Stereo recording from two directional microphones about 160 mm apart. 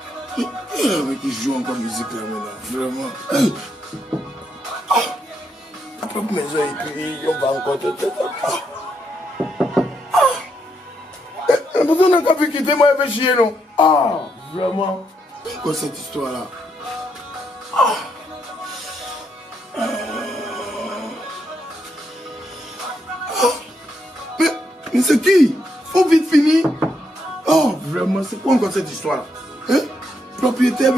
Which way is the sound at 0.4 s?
Centre (ahead or behind).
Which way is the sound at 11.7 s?
10° left (ahead or behind).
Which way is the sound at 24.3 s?
Centre (ahead or behind).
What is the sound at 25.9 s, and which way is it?
Speech, centre (ahead or behind).